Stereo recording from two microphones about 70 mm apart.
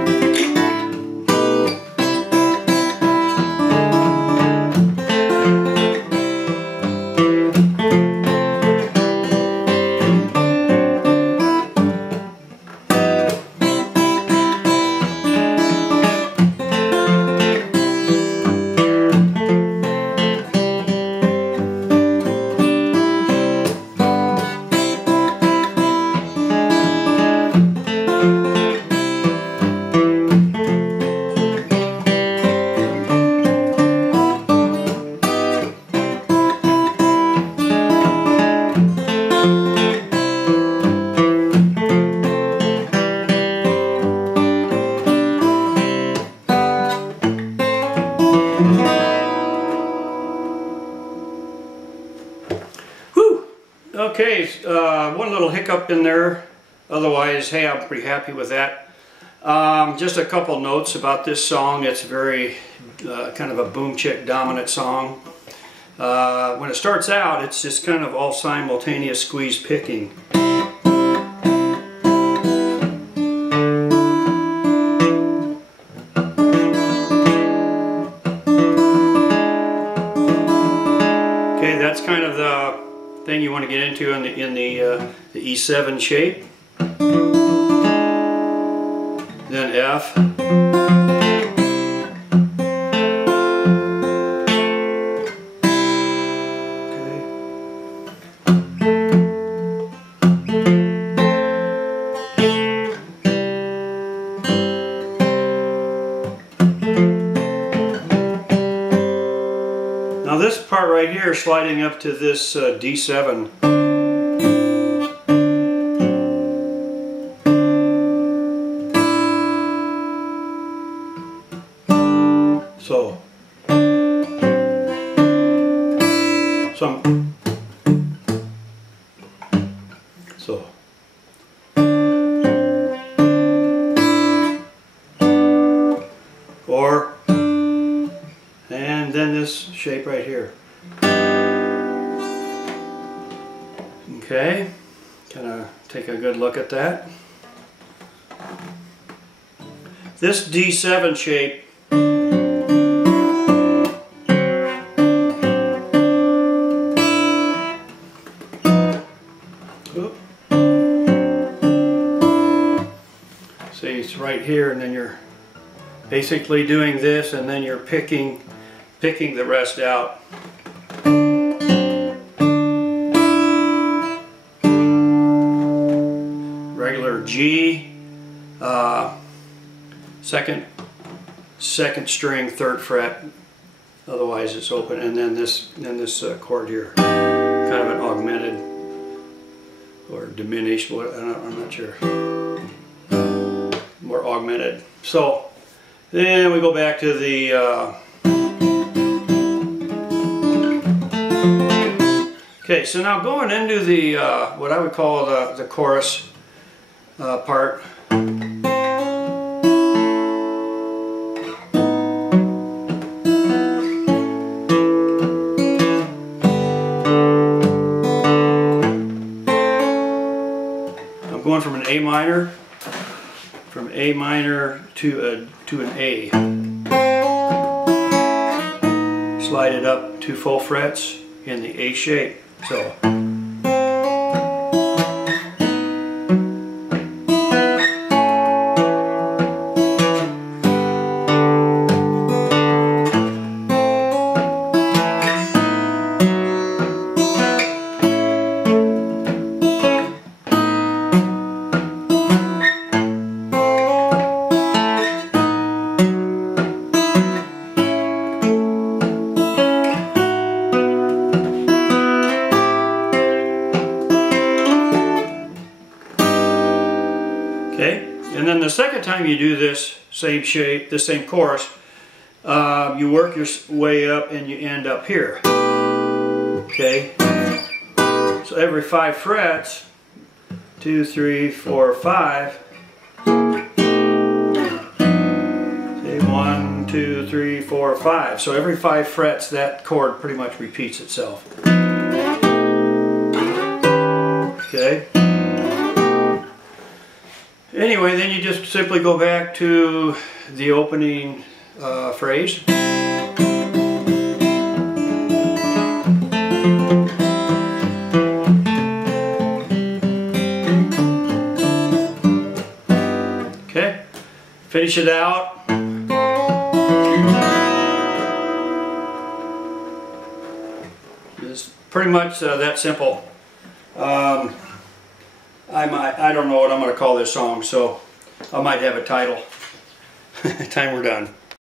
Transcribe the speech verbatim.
Okay, uh, one little hiccup in there. Otherwise, hey, I'm pretty happy with that. Um, just a couple notes about this song. It's very uh, kind of a boom chick dominant song. Uh, when it starts out, it's just kind of all simultaneous squeeze picking. Okay, that's kind of the thing you want to get into in the in the, uh, the E seven shape. Then F. Okay. Now this part right here, sliding up to this uh, D seven. So, so, so. Or, and then this shape right here. Okay, kind of take a good look at that. This D seven shape see, it's right here, and then you're basically doing this, and then you're picking picking the rest out. Regular G, uh, second second string, third fret, Otherwise it's open, and then this then this uh, chord here, kind of an augmented or diminished. What I don't, I'm not sure. More augmented. So then we go back to the. Uh, okay, so now going into the uh, what I would call the the chorus uh, part. Going from an A minor, from A minor to a to an A. Slide it up two full frets in the A shape. So and then the second time you do this same shape, the same chorus, uh, you work your way up and you end up here. Okay, so every five frets, two, three, four, five. Say one, two, three, four, five. So every five frets, that chord pretty much repeats itself. Okay. Anyway, then you just simply go back to the opening uh, phrase. Okay, finish it out. It's pretty much uh, that simple. Um, I might, I don't know what I'm going to call this song, so I might have a title. Time we're done.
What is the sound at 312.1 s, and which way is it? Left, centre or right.
Guitar, centre.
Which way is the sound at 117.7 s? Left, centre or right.
Left.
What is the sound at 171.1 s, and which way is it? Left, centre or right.
Music, centre.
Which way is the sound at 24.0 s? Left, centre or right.
Centre.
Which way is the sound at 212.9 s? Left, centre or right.
Centre.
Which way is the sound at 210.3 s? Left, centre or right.
Left.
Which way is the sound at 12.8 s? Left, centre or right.
Centre.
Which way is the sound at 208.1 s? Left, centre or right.
Centre.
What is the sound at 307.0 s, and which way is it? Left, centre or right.
Music, centre.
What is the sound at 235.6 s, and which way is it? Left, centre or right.
Guitar, left.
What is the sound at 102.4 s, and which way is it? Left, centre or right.
Music, centre.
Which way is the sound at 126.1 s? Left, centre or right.
Left.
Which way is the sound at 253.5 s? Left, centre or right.
Centre.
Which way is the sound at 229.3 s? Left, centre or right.
Centre.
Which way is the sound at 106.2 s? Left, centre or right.
Centre.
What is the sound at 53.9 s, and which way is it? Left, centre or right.
Speech, centre.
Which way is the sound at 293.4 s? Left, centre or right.
Centre.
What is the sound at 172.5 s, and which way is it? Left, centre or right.
Music, left.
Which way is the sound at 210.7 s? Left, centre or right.
Centre.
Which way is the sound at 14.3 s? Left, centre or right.
Centre.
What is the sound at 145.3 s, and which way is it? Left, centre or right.
Speech, centre.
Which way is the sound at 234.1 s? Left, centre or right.
Left.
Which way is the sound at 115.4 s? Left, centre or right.
Centre.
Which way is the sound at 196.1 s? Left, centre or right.
Centre.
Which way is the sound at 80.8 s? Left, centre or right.
Centre.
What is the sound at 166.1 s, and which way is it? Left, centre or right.
Speech, centre.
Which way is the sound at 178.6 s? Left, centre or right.
Centre.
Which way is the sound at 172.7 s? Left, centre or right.
Centre.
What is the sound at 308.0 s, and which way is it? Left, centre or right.
Music, centre.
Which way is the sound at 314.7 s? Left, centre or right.
Centre.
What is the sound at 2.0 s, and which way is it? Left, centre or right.
Music, centre.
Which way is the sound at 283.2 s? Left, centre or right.
Centre.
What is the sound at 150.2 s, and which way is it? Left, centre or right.
Music, centre.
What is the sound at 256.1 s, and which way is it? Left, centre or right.
Music, centre.